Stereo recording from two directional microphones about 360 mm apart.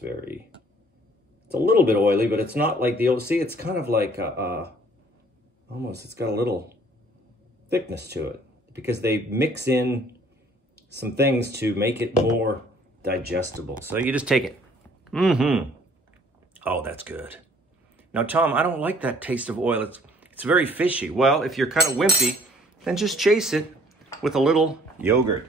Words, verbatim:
very, it's a little bit oily, but it's not like the old, see, it's kind of like, a, uh, almost, it's got a little thickness to it because they mix in some things to make it more digestible. So you just take it. Mm-hmm. Oh, that's good. Now, Tom, I don't like that taste of oil. It's, it's very fishy. Well, if you're kind of wimpy, then just chase it with a little yogurt.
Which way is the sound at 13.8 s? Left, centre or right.
Centre.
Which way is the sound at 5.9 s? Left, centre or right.
Right.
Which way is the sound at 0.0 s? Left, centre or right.
Centre.